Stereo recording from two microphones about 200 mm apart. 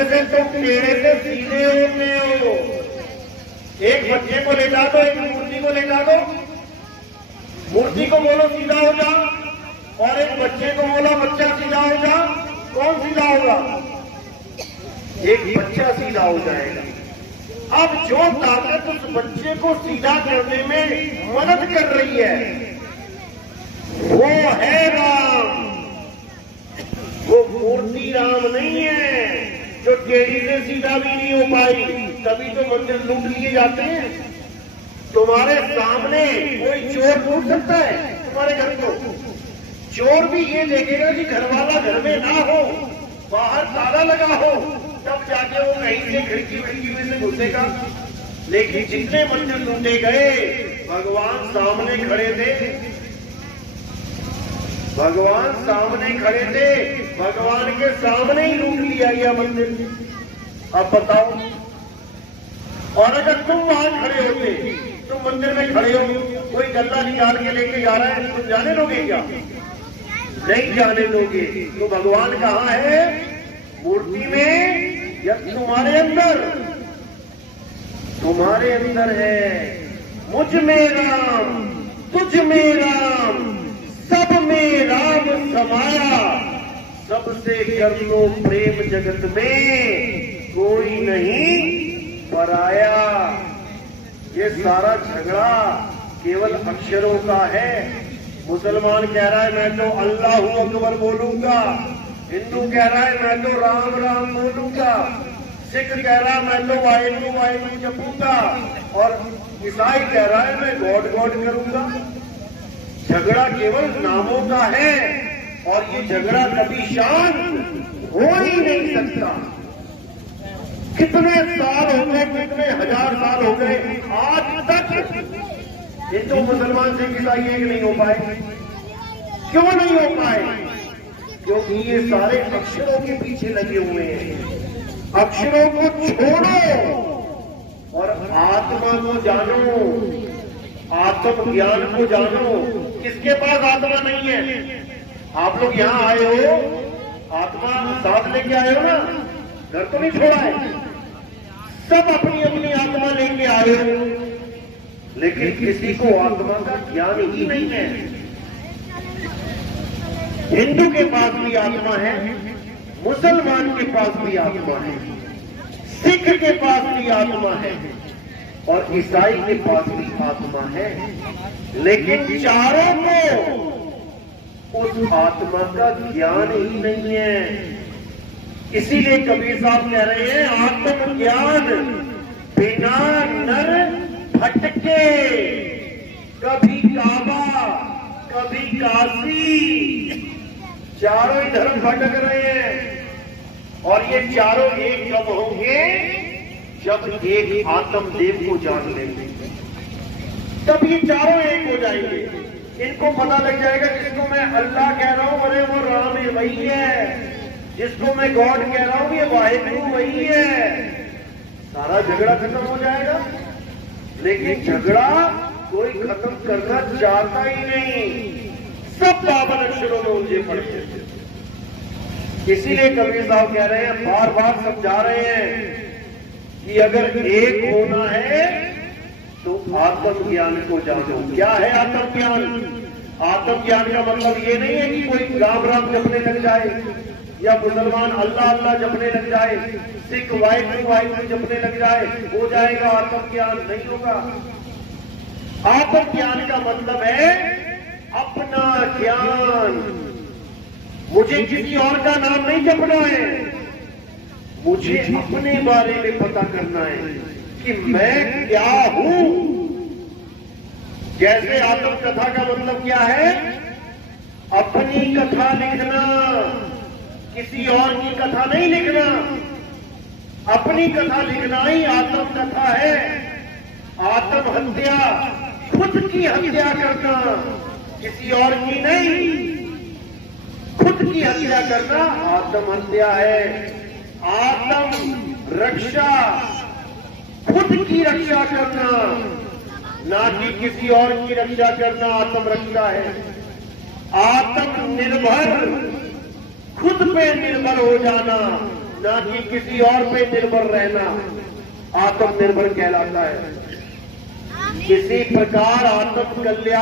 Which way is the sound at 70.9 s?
55° left (ahead or behind).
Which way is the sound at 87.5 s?
60° left (ahead or behind).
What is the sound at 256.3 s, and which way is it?
A man's voice, 50° left (ahead or behind).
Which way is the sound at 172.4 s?
55° left (ahead or behind).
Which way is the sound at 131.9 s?
45° left (ahead or behind).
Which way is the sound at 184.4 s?
60° left (ahead or behind).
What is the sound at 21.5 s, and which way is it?
A man's voice, 65° left (ahead or behind).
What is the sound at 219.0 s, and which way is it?
A man's voice, 60° left (ahead or behind).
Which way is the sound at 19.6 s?
55° left (ahead or behind).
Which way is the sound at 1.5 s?
60° left (ahead or behind).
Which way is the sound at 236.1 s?
50° left (ahead or behind).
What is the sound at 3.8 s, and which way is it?
A man's voice, 60° left (ahead or behind).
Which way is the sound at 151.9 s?
50° left (ahead or behind).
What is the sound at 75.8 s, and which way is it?
A man's voice, 70° left (ahead or behind).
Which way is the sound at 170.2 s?
60° left (ahead or behind).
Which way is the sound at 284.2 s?
55° left (ahead or behind).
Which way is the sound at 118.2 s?
40° left (ahead or behind).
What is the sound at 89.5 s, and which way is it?
A man's voice, 65° left (ahead or behind).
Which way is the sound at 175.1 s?
55° left (ahead or behind).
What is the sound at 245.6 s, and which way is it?
A man's voice, 55° left (ahead or behind).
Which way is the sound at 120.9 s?
45° left (ahead or behind).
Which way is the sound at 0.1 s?
50° left (ahead or behind).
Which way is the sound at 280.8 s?
55° left (ahead or behind).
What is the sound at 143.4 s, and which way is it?
A man's voice, 40° left (ahead or behind).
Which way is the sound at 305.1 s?
50° left (ahead or behind).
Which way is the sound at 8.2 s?
55° left (ahead or behind).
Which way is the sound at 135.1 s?
45° left (ahead or behind).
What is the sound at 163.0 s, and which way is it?
A man's voice, 55° left (ahead or behind).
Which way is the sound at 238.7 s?
55° left (ahead or behind).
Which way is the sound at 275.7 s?
55° left (ahead or behind).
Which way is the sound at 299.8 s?
50° left (ahead or behind).